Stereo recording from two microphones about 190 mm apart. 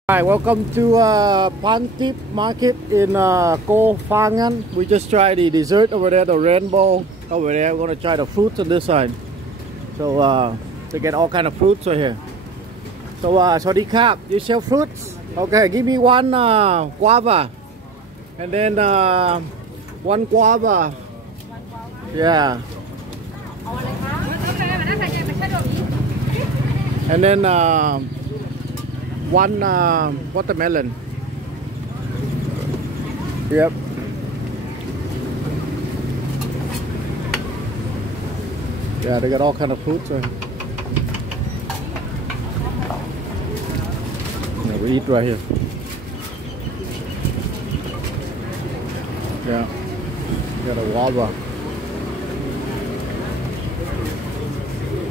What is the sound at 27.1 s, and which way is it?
Speech, 35° right (ahead or behind).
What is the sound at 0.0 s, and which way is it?
Speech, 10° right (ahead or behind).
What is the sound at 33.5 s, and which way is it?
Speech, 10° right (ahead or behind).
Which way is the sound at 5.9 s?
35° right (ahead or behind).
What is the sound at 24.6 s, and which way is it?
Vehicle, 50° right (ahead or behind).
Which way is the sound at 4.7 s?
35° right (ahead or behind).